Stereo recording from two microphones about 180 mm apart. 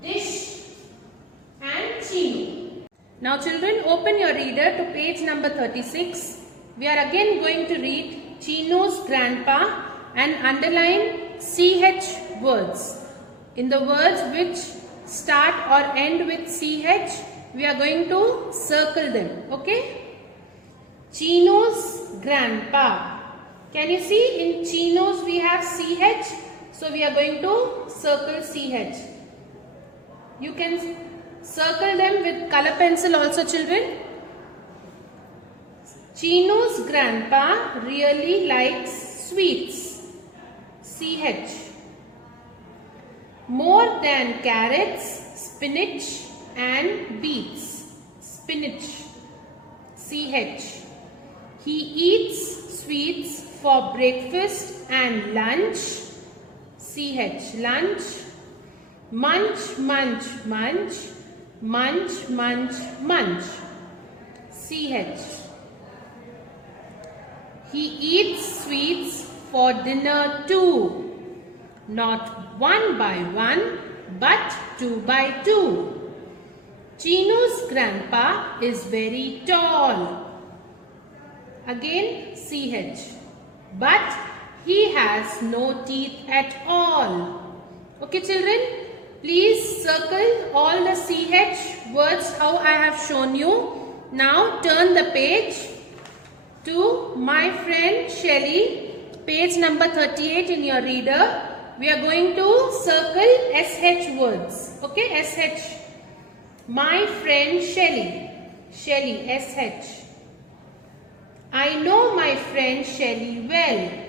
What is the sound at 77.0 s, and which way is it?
A woman's voice, 55° right (ahead or behind).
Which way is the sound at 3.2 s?
65° right (ahead or behind).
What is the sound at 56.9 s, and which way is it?
A woman's voice, 50° right (ahead or behind).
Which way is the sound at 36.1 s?
55° right (ahead or behind).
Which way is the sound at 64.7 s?
50° right (ahead or behind).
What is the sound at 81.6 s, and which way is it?
A woman's voice, 55° right (ahead or behind).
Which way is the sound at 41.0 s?
55° right (ahead or behind).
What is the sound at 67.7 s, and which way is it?
A woman's voice, 55° right (ahead or behind).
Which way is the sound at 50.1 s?
55° right (ahead or behind).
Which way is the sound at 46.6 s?
50° right (ahead or behind).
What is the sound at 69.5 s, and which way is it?
A woman's voice, 55° right (ahead or behind).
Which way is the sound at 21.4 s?
50° right (ahead or behind).